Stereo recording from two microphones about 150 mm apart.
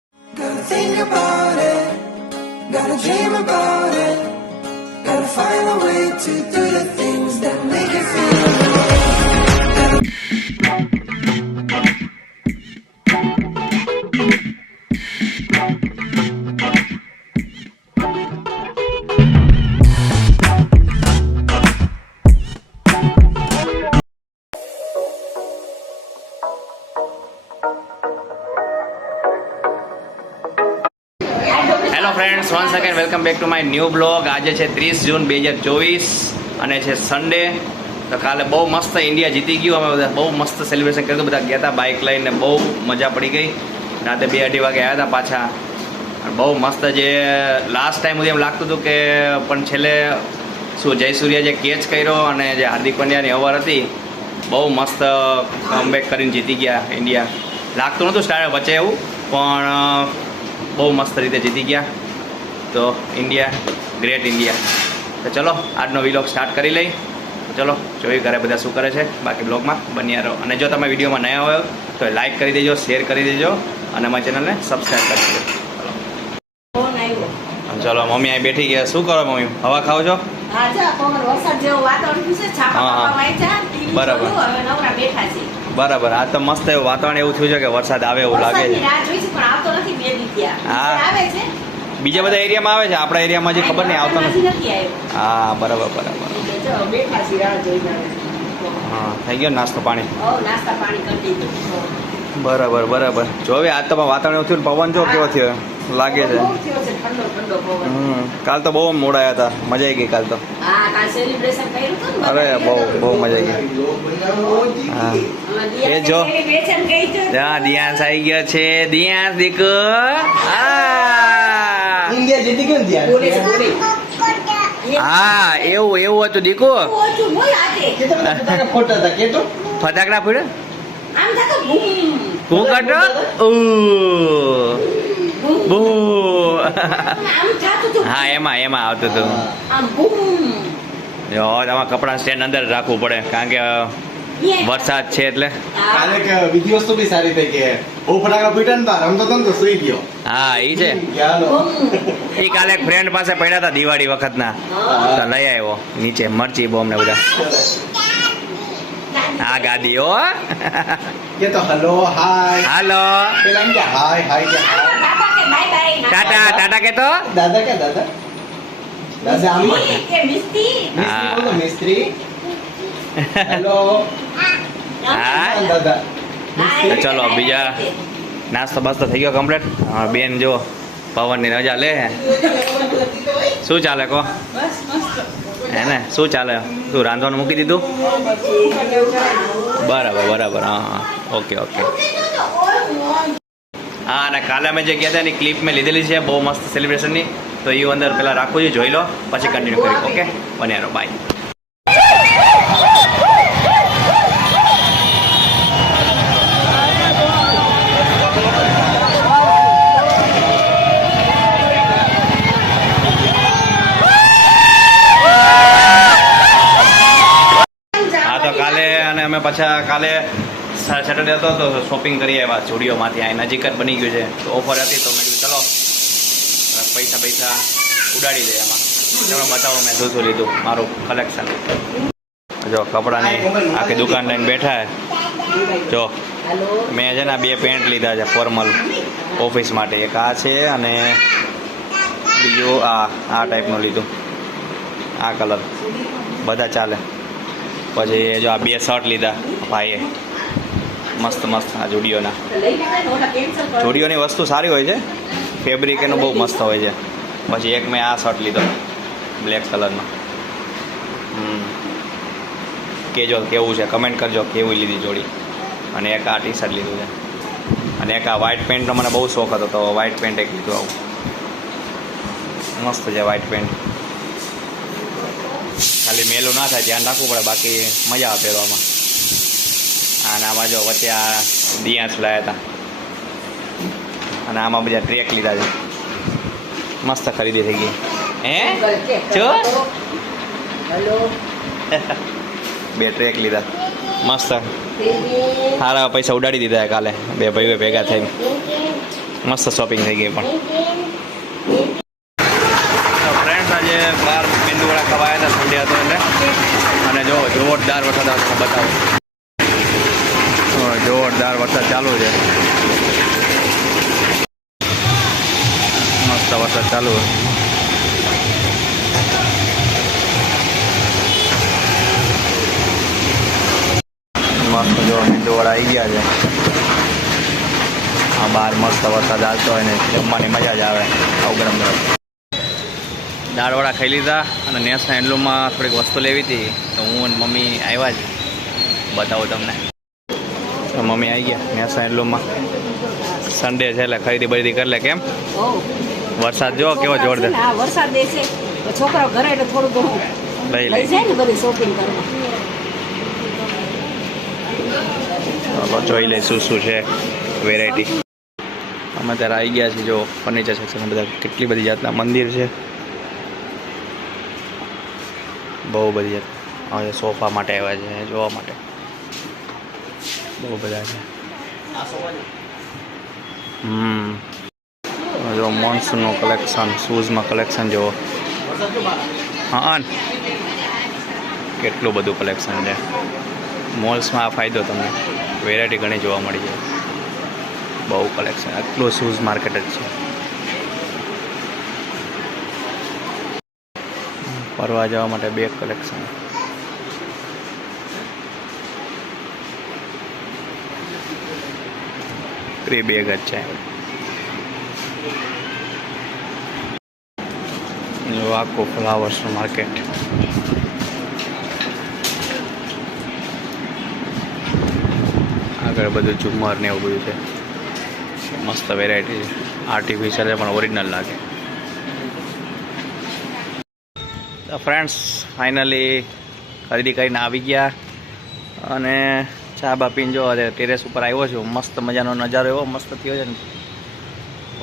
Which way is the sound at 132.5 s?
10° right (ahead or behind).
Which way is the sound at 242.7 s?
15° right (ahead or behind).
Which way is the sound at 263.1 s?
10° right (ahead or behind).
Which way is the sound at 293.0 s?
20° right (ahead or behind).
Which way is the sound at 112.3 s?
20° right (ahead or behind).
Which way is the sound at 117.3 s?
10° right (ahead or behind).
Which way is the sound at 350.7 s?
15° right (ahead or behind).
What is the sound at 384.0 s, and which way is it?
Speech, centre (ahead or behind).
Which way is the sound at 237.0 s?
10° right (ahead or behind).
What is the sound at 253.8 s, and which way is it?
Speech, 15° right (ahead or behind).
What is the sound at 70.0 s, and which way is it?
Speech, centre (ahead or behind).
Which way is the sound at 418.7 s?
10° right (ahead or behind).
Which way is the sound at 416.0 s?
15° right (ahead or behind).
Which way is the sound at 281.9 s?
5° right (ahead or behind).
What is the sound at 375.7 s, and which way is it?
Speech, 20° right (ahead or behind).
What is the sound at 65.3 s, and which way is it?
Speech, 5° right (ahead or behind).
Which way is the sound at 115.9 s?
20° right (ahead or behind).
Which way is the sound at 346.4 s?
10° right (ahead or behind).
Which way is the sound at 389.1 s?
20° right (ahead or behind).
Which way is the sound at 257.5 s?
5° right (ahead or behind).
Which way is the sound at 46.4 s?
5° right (ahead or behind).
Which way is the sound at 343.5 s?
5° left (ahead or behind).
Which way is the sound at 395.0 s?
10° right (ahead or behind).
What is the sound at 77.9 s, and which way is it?
Speech, centre (ahead or behind).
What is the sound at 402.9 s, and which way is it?
Speech, 20° right (ahead or behind).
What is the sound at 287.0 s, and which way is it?
Speech, 20° right (ahead or behind).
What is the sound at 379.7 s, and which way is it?
Speech, 15° right (ahead or behind).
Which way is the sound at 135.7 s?
10° right (ahead or behind).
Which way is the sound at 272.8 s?
10° right (ahead or behind).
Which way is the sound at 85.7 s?
10° right (ahead or behind).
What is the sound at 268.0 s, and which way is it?
Speech, 15° right (ahead or behind).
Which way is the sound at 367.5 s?
5° right (ahead or behind).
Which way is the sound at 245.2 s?
15° right (ahead or behind).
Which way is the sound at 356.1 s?
15° right (ahead or behind).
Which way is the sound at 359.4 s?
25° right (ahead or behind).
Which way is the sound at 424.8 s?
5° right (ahead or behind).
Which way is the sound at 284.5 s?
15° right (ahead or behind).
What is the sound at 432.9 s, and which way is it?
Speech, 25° left (ahead or behind).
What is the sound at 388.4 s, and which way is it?
Speech, 15° right (ahead or behind).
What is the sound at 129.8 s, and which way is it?
Speech, 15° right (ahead or behind).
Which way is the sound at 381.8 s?
5° right (ahead or behind).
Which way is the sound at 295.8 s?
35° right (ahead or behind).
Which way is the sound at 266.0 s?
10° right (ahead or behind).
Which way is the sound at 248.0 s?
20° right (ahead or behind).